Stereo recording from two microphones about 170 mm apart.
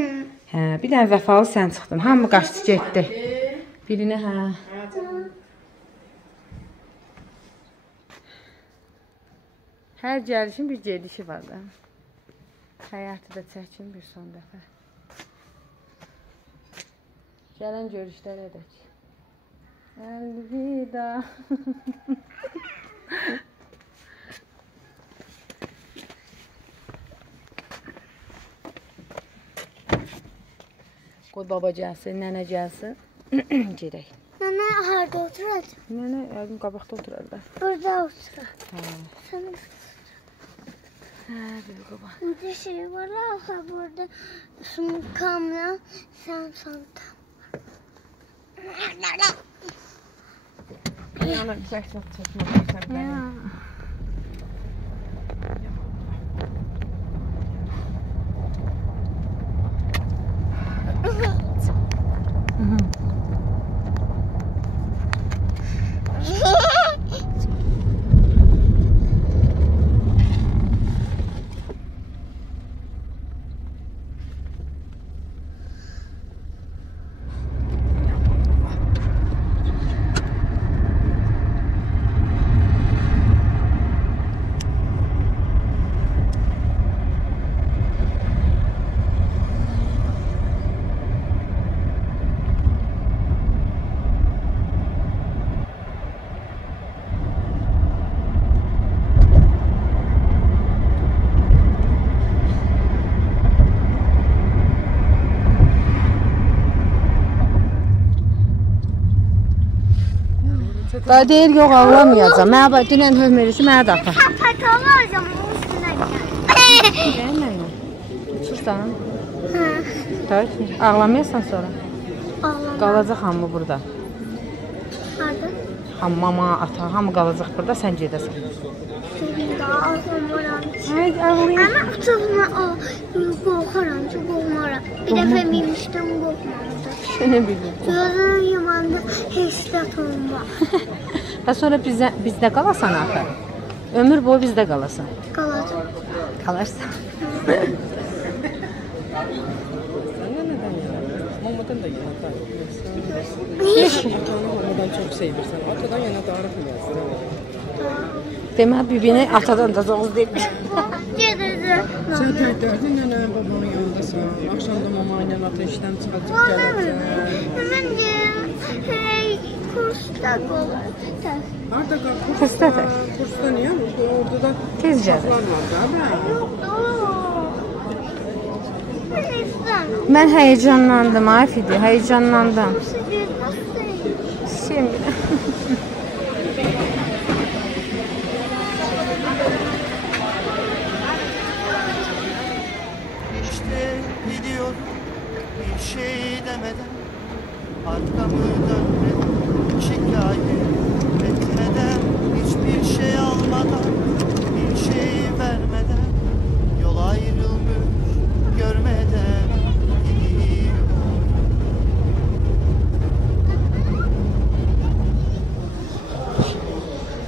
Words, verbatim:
Hə, bir dənə Vəfalı sən çıxdın. Hamı qaçdı getdi. Birinə hə. Hər gəlişin bir gedişi var da. Həyatı da çəkin bir son dəfə. Gələn görüşlər edək. Əlvida. Qoy baba gəlsin, nənə gəlsin. Gedək. Nənə harada oturacaq? Nənə yəqin qabaqda oturarlar. Burada oturur. Hə. Sən hə, bir qaba. Burada şey var, axı burada sumkamla sən çantam. Yana güzəklə çəkmək istəyirəm. Daha deyil, yox, ağlamayacam. Mənə bax, dünən höz verirsin, mənə də apar. Sən pərt alacam, onun üstündən gəl. Gəl mənə. Uçursan? Hə. Taç, ağlamayasan sonra? Ağlamam. Qalacaq hamı burada. Harada? Hamı, mama, ata, hamı qalacaq burada, sən gedəsən. Daha ağlamaram ki. Hə, ağlayayım. Amma uçurma, qorxaram ki, qorxmaram. Bir dəfə minmişdim, qorxmamışdım. Nə bildim? Gözün yamanda hisslətum var. Və sonra bizdə, bizdə qalasan axı. Ömür boyu bizdə qalasan. Qalacaq. Qalarsan. Mamadan da yana darıq. Mamadan çox sevirsən. Atadan yana darıq eləsin. Demə, bibini atadan da çoğuz deyil. Sən təkdərdin, nənə, babanın yanındasan. Axşamda mama ilə ata işdən çıxacaq, gələcək. Mən deyəm, kursda qolar. Harada qal? Kursda tək. Kursda niyə? Orada da tez gəlir. Mən həyəcanlandım, Afidi, həyəcanlandım. Şimdi. Bir şey demeden, arkamı dönmeden, şikayet etmeden, hiçbir şey almadan, bir şey vermeden, yol ayrılmış görmeden gidiyor.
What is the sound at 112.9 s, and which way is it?
Speech, 25° right (ahead or behind).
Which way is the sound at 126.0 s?
5° left (ahead or behind).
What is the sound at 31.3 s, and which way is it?
Speech, 5° left (ahead or behind).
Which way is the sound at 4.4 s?
5° left (ahead or behind).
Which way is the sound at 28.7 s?
35° left (ahead or behind).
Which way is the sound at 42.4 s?
45° left (ahead or behind).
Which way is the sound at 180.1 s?
15° right (ahead or behind).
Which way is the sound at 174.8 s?
10° right (ahead or behind).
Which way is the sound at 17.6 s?
30° right (ahead or behind).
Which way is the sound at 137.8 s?
5° left (ahead or behind).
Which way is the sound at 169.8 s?
20° left (ahead or behind).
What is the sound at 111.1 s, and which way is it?
Speech, 25° right (ahead or behind).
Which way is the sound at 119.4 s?
10° left (ahead or behind).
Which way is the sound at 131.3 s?
15° left (ahead or behind).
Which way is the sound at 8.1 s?
Centre (ahead or behind).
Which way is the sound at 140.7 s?
Centre (ahead or behind).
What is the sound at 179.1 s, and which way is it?
Speech, 15° left (ahead or behind).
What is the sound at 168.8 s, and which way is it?
Children playing, 10° left (ahead or behind).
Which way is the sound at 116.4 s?
5° left (ahead or behind).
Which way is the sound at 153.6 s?
15° left (ahead or behind).